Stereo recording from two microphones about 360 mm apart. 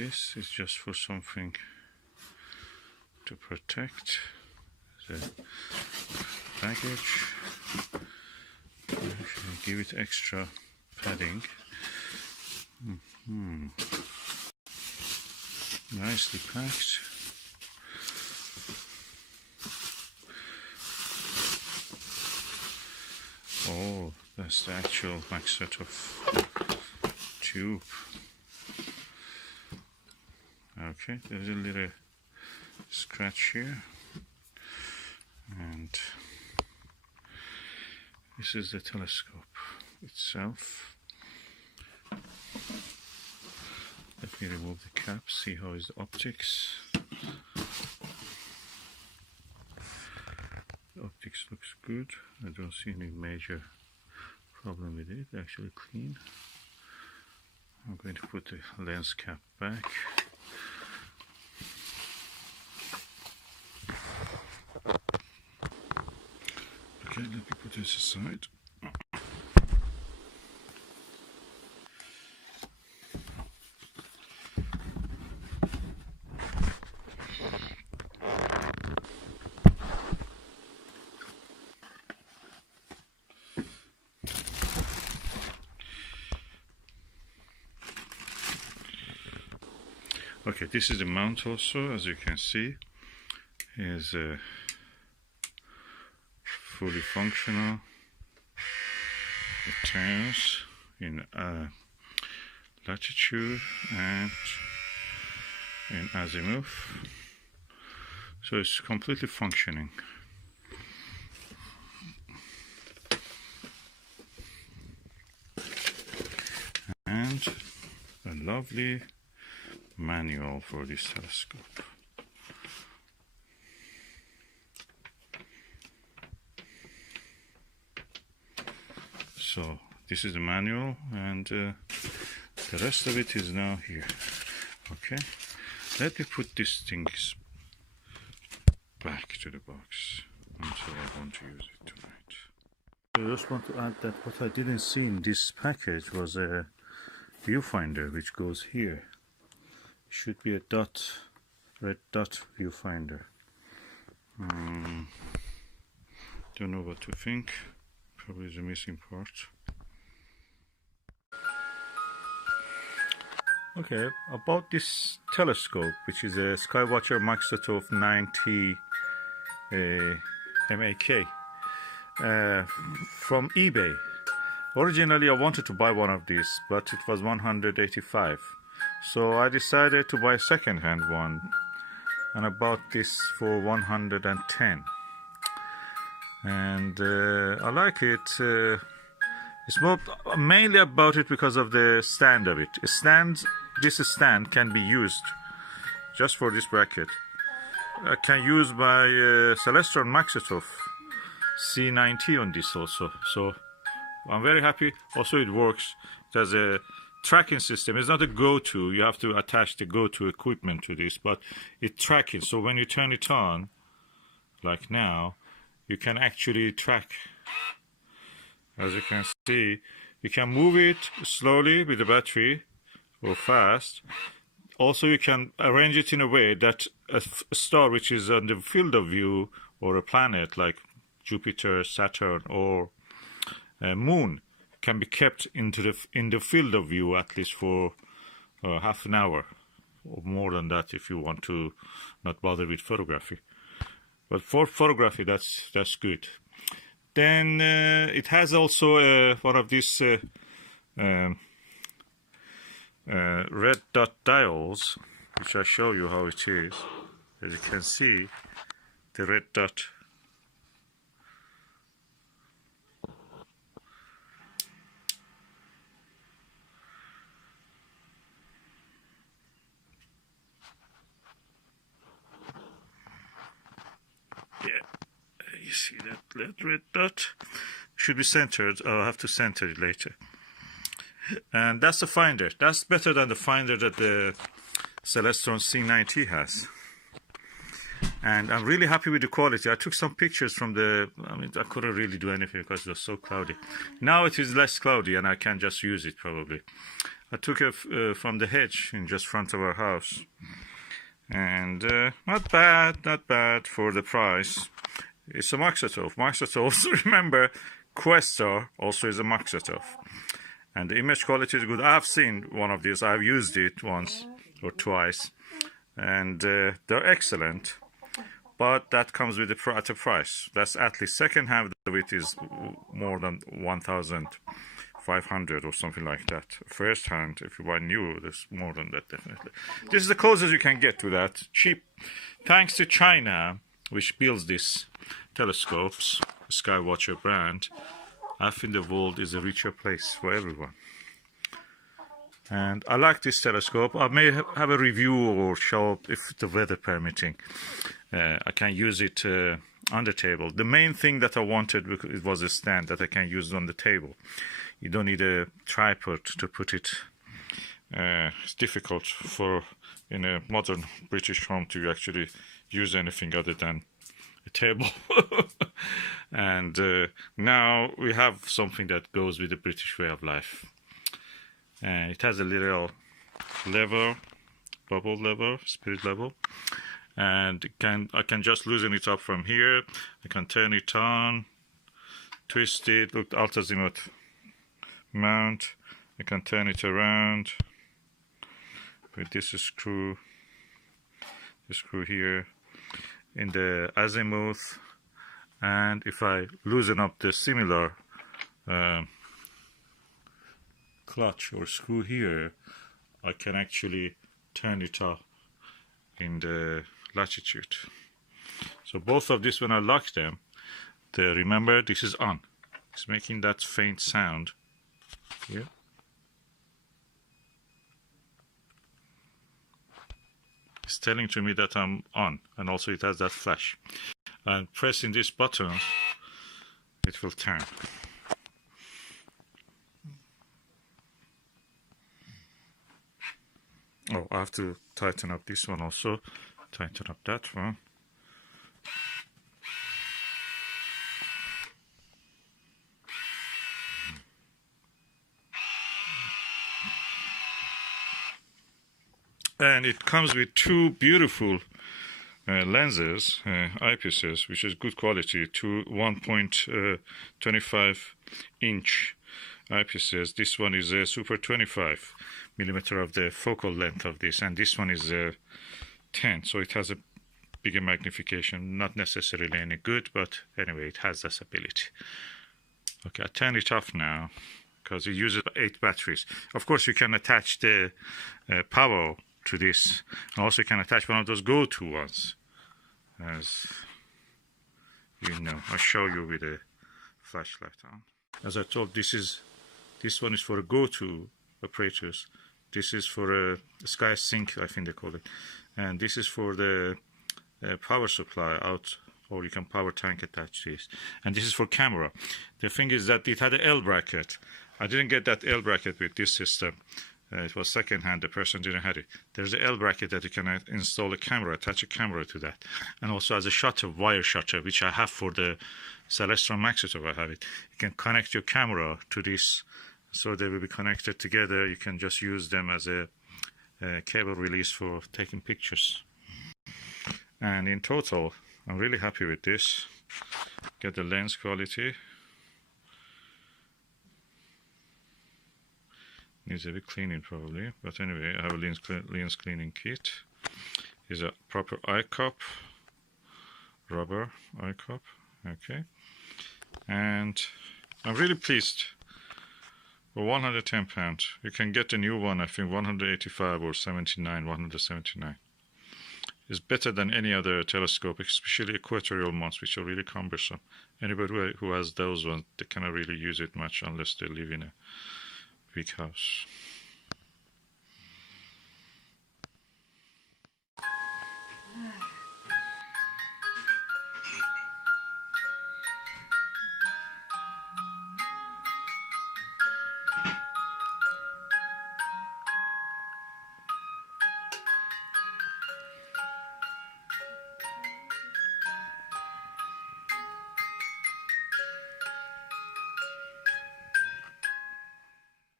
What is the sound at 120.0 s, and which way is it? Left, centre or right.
Speech, centre.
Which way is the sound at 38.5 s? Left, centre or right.
Centre.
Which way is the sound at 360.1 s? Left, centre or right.
Centre.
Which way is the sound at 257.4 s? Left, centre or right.
Centre.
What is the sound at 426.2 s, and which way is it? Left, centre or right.
Buzzer, centre.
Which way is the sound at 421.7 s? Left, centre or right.
Centre.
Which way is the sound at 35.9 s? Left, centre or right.
Centre.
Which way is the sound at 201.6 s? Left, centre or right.
Centre.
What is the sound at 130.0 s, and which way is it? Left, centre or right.
Speech, centre.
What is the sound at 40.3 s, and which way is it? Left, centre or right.
Speech, centre.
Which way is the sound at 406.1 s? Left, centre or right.
Centre.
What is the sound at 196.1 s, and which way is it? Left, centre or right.
Speech, centre.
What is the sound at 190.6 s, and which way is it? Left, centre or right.
Speech, centre.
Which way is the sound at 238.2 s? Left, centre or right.
Centre.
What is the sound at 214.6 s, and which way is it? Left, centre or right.
Speech, centre.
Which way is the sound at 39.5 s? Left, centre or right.
Centre.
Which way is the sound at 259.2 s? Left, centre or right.
Left.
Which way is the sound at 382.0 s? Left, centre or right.
Centre.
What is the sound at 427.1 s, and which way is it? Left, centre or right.
Speech, centre.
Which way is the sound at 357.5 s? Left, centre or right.
Centre.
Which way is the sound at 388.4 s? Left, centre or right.
Centre.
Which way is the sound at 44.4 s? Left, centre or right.
Centre.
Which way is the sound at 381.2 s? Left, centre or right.
Centre.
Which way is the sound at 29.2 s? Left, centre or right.
Centre.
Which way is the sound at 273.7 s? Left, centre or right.
Left.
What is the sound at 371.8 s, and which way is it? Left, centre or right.
Speech, centre.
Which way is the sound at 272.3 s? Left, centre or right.
Left.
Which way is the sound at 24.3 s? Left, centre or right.
Centre.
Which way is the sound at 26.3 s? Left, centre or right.
Centre.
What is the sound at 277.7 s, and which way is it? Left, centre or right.
Speech, centre.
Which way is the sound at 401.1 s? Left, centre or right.
Left.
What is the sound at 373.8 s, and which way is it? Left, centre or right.
Speech, centre.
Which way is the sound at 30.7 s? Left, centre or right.
Centre.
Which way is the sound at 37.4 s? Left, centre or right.
Centre.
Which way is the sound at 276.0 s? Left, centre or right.
Left.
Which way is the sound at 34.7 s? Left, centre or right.
Centre.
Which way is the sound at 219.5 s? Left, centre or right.
Centre.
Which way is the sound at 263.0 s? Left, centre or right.
Left.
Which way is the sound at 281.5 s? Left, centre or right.
Centre.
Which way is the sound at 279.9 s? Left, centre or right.
Centre.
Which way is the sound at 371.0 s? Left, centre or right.
Centre.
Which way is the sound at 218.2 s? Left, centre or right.
Centre.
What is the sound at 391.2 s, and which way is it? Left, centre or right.
Speech, centre.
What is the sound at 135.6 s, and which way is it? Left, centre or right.
Speech, centre.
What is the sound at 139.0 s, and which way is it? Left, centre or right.
Speech, centre.